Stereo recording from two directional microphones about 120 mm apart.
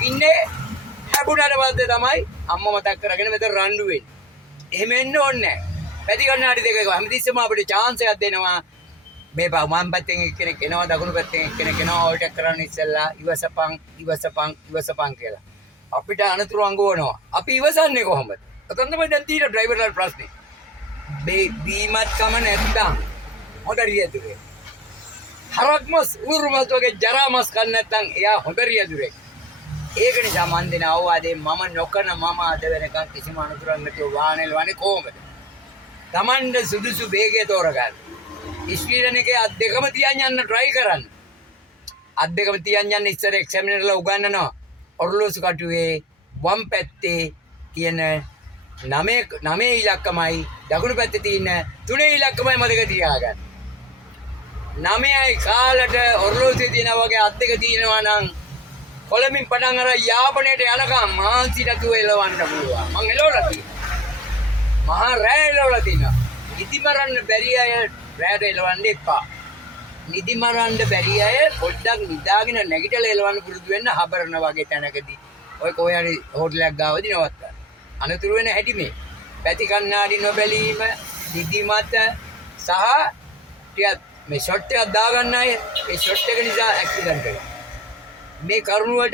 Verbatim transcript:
ඉන්නේ ලැබුණාට පස්සේ තමයි අම්මා මතක් කරගෙන මෙතන රණ්ඩු වෙන්නේ. එහෙම එන්න ඕනේ නැහැ. පැති කන්නාඩි දෙක හැමතිස්සෙම අපිට chance එකක් දෙනවා. මේ වම් පැත්තෙන් එක්කෙනෙක් එනවා දකුණු පැත්තෙන් එක්කෙනෙක් එනවා ඕල්ට් කරන්න ඉස්සෙල්ලා ඉවසපන් ඉවසපන් ඉවසපන් කියලා. අපිට අනතුරු අඟවනවා. අපි ඉවසන්නේ කොහොමද? අතන තමයි දැන් තියෙන ඩ්‍රයිවර්ලා ප්‍රශ්නේ. මේ බීමත්කම නැත්තම් හොඳ රියදුරේ. හරක්මස් උරුමස් වගේ ජරාමස් කන්න නැත්තම් එයා හොඳ රියදුරේ. ඒක නිසා මන් දෙන අවවාදේ මම නොකන මම අද වෙනකන් කිසිම අනුතරක් නැතුව වාහනේල වනේ කොහොමද? Tamanda සුදුසු වේගය තෝරගන්න. ස්පීඩ් එකේ අත් දෙකම තියන් යන්න try කරන්න. අත් දෙකම තියන් යන්න ඉස්සර එක්සැමිනර්ලා උගන්වනවා. ඔරලෝසු කටුවේ වම් පැත්තේ තියෙන නවය නවය ඉලක්කමයි දකුණු පැත්තේ තියෙන තුනේ ඉලක්කමයි මතක තියාගන්න. නවයයි කාලට ඔරලෝසුවේ තියෙනා වගේ අත් දෙක තියෙනවා නම් කොළඹින් පටන් අර යාපනයට යනකම් මාන්සි නැතුව එලවන්න පුළුවන්. මං එලවලා තියෙනවා. මහා රෑ එලවලා තියෙනවා. නිදිමරන්න බැරි අය රෑට එලවන්න එපා. නිදිමරන්න බැරි අය පොඩ්ඩක් නිදාගෙන නැගිටලා එලවන්න පුරුදු වෙන්න හබරන වගේ තැනකදී. ඔය කොහේ හරි හෝටලයක් ගාවදී නවත්තන්න. අනතුරු වෙන හැටි මේ. පැති කන්නාඩි නොබැලීම, නිදිමත සහ ටිකක් මේ ෂොට් එකක් දාගන්න අය ඒ ෂොට් එක නිසා ඇක්සිඩන්ට් වෙනවා. මේ කරුණ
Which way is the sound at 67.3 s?
25° right (ahead or behind).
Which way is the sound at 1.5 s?
25° right (ahead or behind).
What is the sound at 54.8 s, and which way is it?
Speech, 30° right (ahead or behind).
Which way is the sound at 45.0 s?
25° right (ahead or behind).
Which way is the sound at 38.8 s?
25° right (ahead or behind).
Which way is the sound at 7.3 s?
30° right (ahead or behind).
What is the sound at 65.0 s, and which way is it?
Speech, 25° right (ahead or behind).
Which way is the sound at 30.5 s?
25° right (ahead or behind).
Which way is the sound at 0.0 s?
25° right (ahead or behind).